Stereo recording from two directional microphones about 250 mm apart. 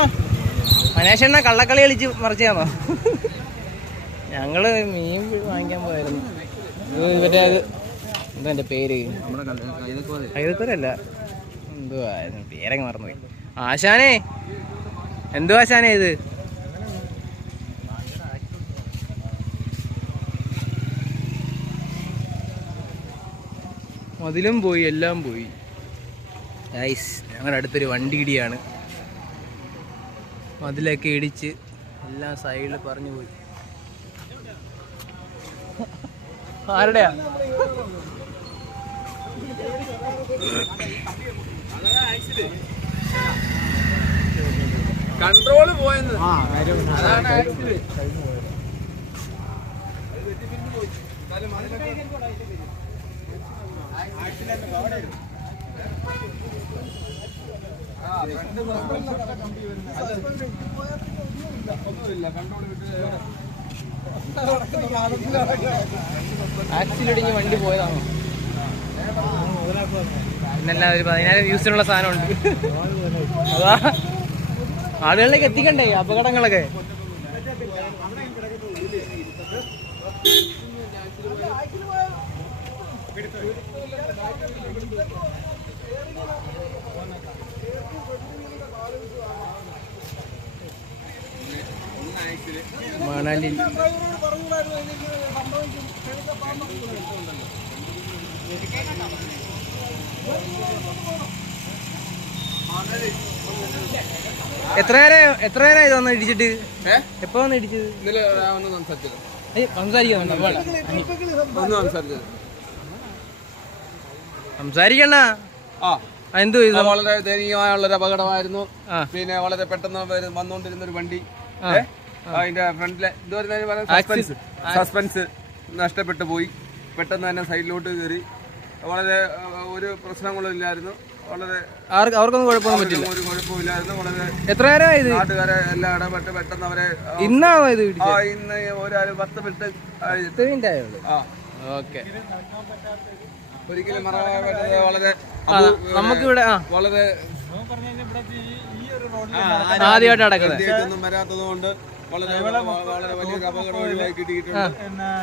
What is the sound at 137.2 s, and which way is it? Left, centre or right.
A man's voice, centre.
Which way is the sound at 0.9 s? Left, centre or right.
Centre.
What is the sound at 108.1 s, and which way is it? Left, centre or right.
Speech, left.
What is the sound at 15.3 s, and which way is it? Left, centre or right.
Speech, centre.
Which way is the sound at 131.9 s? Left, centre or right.
Centre.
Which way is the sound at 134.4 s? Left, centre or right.
Centre.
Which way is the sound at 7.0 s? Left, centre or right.
Left.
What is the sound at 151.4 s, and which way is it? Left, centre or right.
A man's voice, left.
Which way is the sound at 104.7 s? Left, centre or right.
Centre.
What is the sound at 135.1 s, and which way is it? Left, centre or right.
Speech, centre.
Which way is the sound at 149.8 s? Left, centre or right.
Centre.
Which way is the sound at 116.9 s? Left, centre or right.
Centre.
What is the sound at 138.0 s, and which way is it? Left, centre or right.
Speech, centre.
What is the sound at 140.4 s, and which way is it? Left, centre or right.
A man's voice, centre.